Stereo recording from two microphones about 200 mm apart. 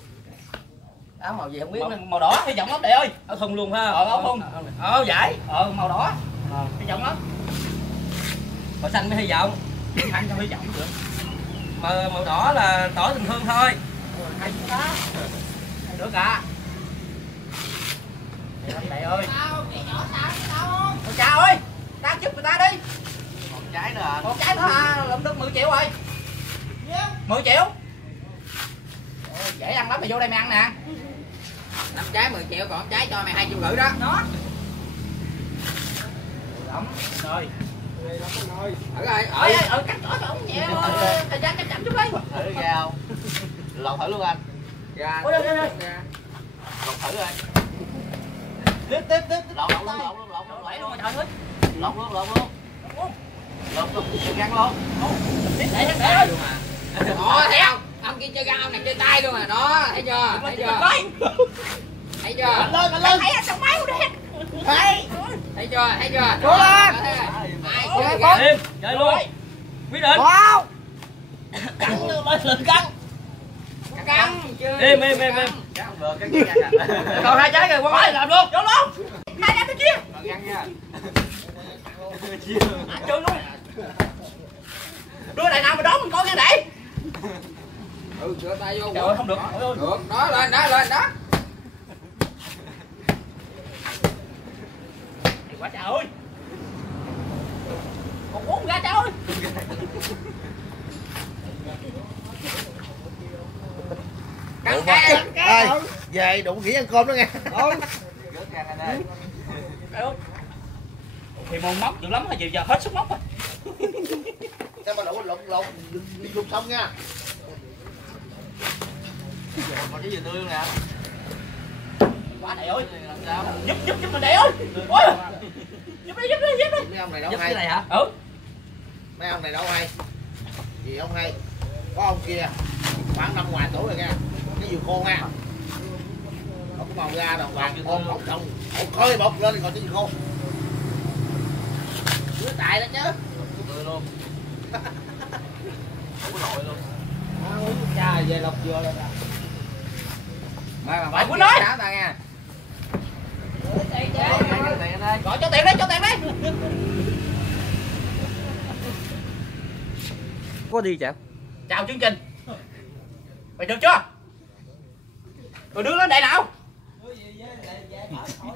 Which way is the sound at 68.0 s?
20° right (ahead or behind).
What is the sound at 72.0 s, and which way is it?
Speech, 25° right (ahead or behind).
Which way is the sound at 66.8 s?
25° right (ahead or behind).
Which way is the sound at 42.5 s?
5° right (ahead or behind).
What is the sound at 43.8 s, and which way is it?
Speech, 5° right (ahead or behind).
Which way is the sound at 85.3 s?
5° left (ahead or behind).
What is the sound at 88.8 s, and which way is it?
Speech, 5° left (ahead or behind).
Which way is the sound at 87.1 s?
10° right (ahead or behind).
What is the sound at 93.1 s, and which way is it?
Basketball bounce, 5° left (ahead or behind).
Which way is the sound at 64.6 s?
35° right (ahead or behind).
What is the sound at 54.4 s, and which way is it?
Speech, 15° right (ahead or behind).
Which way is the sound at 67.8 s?
Centre (ahead or behind).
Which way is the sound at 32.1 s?
15° right (ahead or behind).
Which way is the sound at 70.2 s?
15° right (ahead or behind).